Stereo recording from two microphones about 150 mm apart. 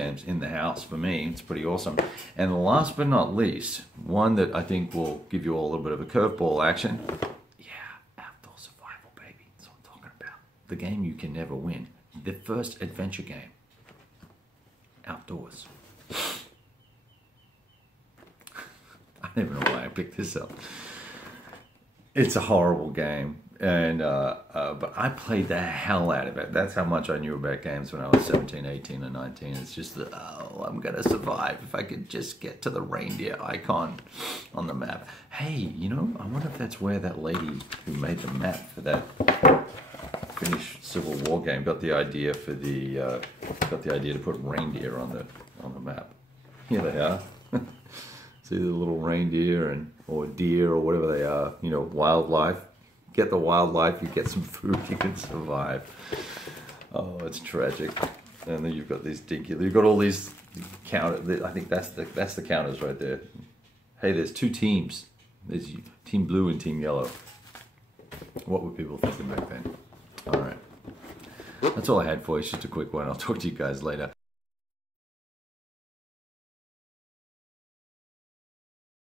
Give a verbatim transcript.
in the house. For me, it's pretty awesome. And last but not least, one that I think will give you all a little bit of a curveball action. Yeah, Outdoor Survival, baby. That's what I'm talking about. The game you can never win. The first adventure game. Outdoors. I don't even know why I picked this up. It's a horrible game. And uh, uh, but I played the hell out of it. That's how much I knew about games when I was seventeen, eighteen, and nineteen. It's just that, oh, I'm going to survive if I could just get to the reindeer icon on the map. Hey, you know, I wonder if that's where that lady who made the map for that Finnish Civil War game got the idea for the uh, got the idea to put reindeer on the on the map. Here they are. See the little reindeer and or deer or whatever they are. You know, wildlife. Get the wildlife, you get some food, you can survive. Oh, it's tragic. And then you've got these dinky, you've got all these counters. I think that's the that's the counters right there. Hey, there's two teams. There's Team Blue and Team Yellow. What were people thinking back then? All right. That's all I had for you. It's just a quick one. I'll talk to you guys later.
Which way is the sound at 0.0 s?
5° right (ahead or behind).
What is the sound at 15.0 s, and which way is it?
Speech, 10° right (ahead or behind).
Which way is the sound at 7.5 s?
10° right (ahead or behind).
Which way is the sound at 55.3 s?
Centre (ahead or behind).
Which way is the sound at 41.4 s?
5° right (ahead or behind).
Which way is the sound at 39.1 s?
65° left (ahead or behind).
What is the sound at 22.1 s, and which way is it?
Speech, 15° right (ahead or behind).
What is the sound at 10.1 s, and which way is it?
Speech, 10° right (ahead or behind).